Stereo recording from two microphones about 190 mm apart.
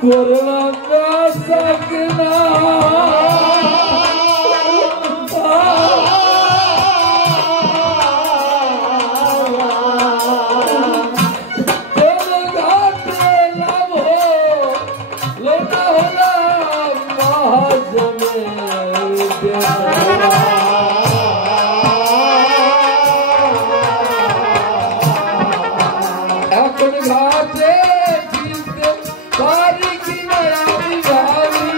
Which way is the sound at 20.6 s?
40° left (ahead or behind).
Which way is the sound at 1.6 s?
35° left (ahead or behind).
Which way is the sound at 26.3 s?
45° left (ahead or behind).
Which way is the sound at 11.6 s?
35° left (ahead or behind).